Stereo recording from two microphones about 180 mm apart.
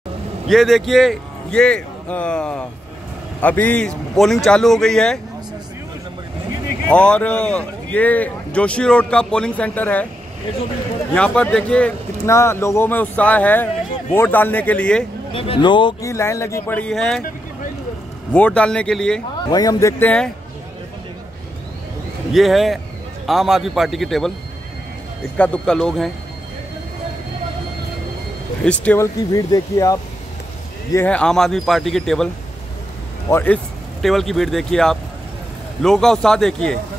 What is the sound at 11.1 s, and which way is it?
Speech, 5° left (ahead or behind).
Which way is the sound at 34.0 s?
Centre (ahead or behind).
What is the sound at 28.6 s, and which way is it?
Speech, 10° left (ahead or behind).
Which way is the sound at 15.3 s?
30° left (ahead or behind).